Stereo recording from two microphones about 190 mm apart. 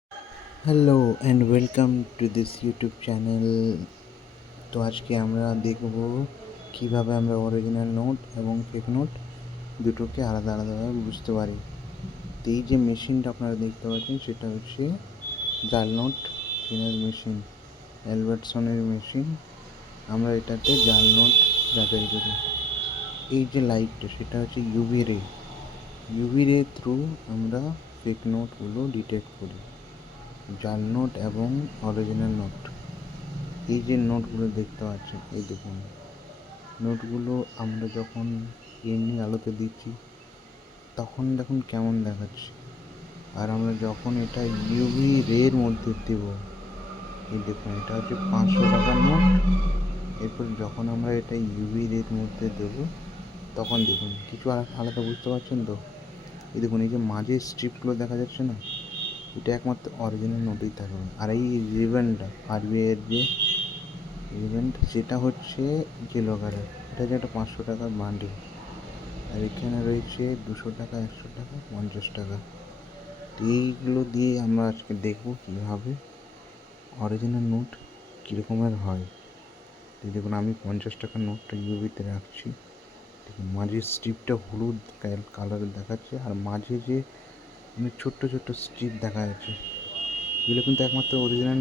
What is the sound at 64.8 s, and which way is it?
Speech, 20° left (ahead or behind).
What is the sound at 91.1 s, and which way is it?
Speech, 15° left (ahead or behind).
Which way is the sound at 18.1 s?
20° left (ahead or behind).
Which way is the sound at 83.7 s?
10° left (ahead or behind).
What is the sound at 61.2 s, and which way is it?
Speech, 20° left (ahead or behind).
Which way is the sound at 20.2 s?
20° left (ahead or behind).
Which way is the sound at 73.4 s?
20° left (ahead or behind).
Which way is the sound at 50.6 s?
15° left (ahead or behind).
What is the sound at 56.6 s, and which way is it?
Speech, 20° left (ahead or behind).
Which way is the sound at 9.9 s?
20° left (ahead or behind).